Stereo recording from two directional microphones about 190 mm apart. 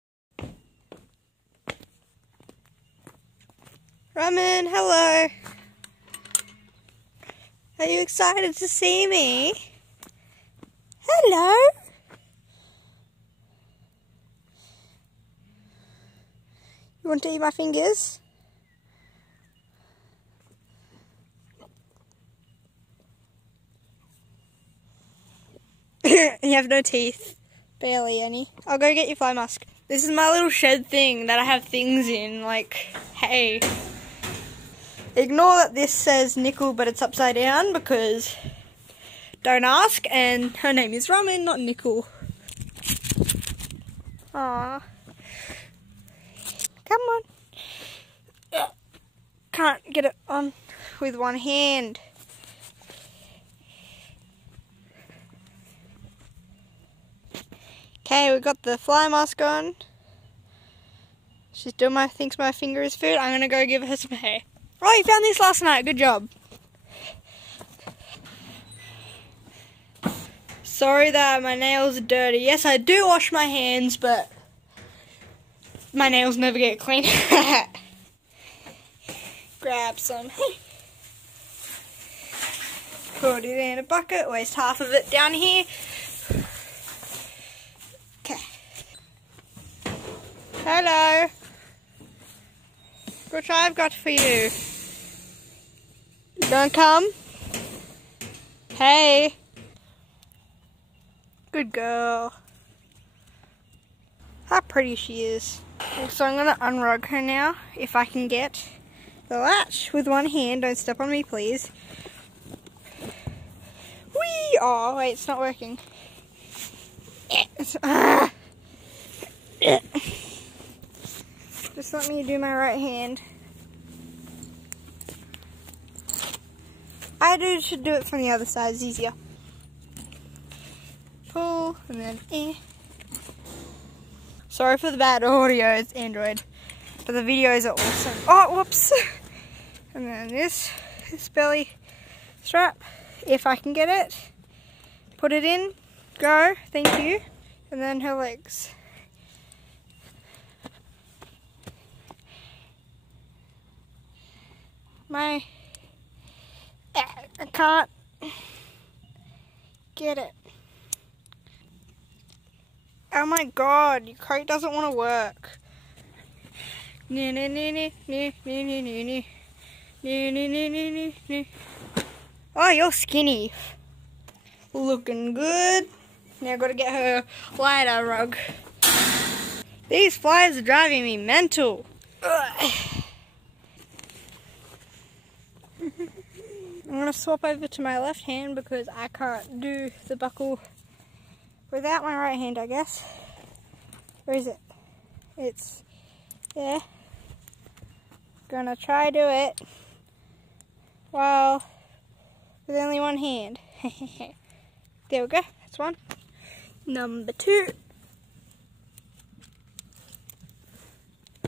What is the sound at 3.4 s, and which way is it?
Speech, 5° left (ahead or behind).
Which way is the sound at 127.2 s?
15° right (ahead or behind).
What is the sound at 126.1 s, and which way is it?
Vehicle, 25° right (ahead or behind).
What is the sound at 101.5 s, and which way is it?
Speech, 10° left (ahead or behind).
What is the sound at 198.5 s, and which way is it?
Speech, 10° right (ahead or behind).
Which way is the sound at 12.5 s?
20° left (ahead or behind).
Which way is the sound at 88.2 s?
5° left (ahead or behind).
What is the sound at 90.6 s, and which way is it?
Speech, 15° left (ahead or behind).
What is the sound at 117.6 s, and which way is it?
Speech, centre (ahead or behind).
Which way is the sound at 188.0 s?
Centre (ahead or behind).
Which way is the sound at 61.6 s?
15° left (ahead or behind).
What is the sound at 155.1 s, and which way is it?
Speech, 5° left (ahead or behind).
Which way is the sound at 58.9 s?
10° left (ahead or behind).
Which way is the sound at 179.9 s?
5° left (ahead or behind).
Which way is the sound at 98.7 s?
5° left (ahead or behind).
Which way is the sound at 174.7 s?
5° right (ahead or behind).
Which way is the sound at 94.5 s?
50° left (ahead or behind).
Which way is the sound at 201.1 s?
10° right (ahead or behind).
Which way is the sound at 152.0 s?
5° left (ahead or behind).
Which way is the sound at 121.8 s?
15° right (ahead or behind).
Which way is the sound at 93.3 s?
5° left (ahead or behind).